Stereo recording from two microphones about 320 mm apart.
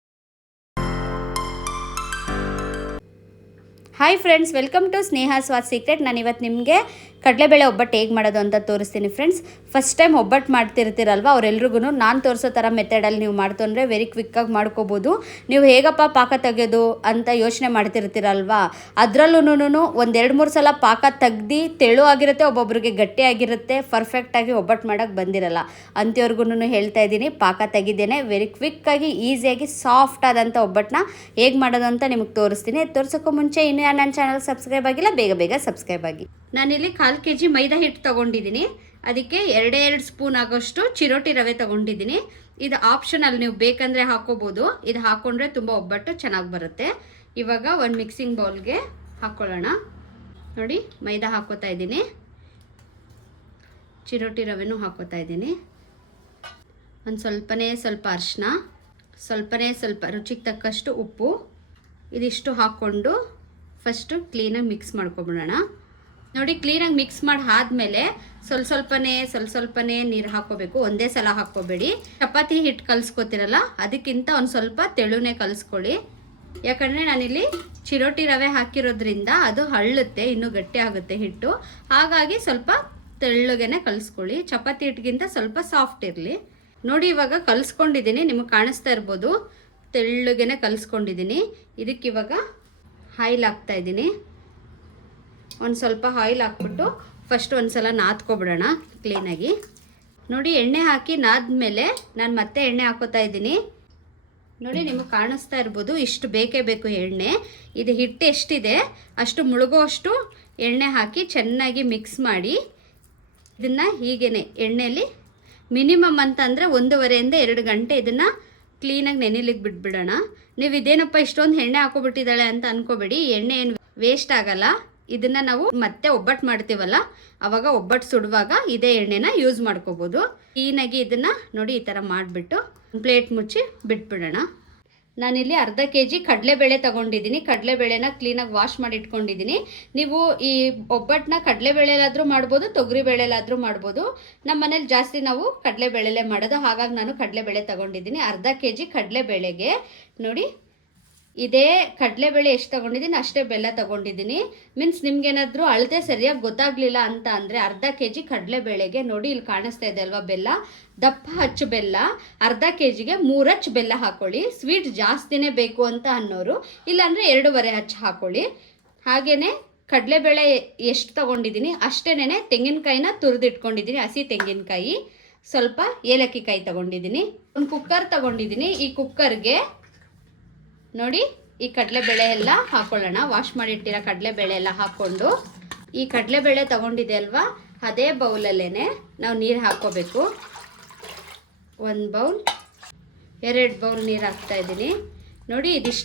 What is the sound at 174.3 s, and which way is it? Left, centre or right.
A woman's voice, right.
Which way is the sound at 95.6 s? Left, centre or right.
Right.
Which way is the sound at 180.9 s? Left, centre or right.
Right.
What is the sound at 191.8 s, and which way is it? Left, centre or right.
A woman's voice, right.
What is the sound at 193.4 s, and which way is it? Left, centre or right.
A woman's voice, right.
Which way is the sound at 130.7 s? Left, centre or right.
Right.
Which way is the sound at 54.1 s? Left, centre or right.
Right.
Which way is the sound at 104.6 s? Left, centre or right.
Right.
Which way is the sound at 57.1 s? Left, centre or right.
Right.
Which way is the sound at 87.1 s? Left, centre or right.
Right.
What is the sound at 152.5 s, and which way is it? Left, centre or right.
A woman's voice, right.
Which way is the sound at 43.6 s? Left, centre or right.
Right.